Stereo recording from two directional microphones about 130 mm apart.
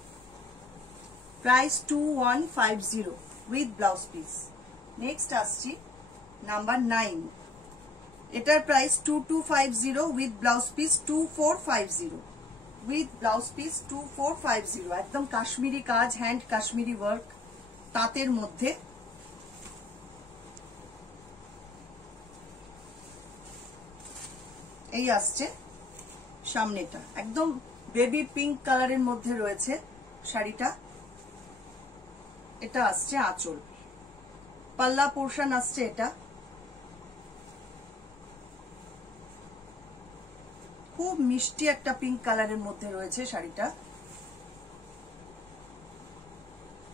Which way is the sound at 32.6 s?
5° right (ahead or behind).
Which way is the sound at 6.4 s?
15° right (ahead or behind).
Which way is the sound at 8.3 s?
10° right (ahead or behind).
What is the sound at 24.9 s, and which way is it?
Speech, 15° right (ahead or behind).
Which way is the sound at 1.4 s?
5° right (ahead or behind).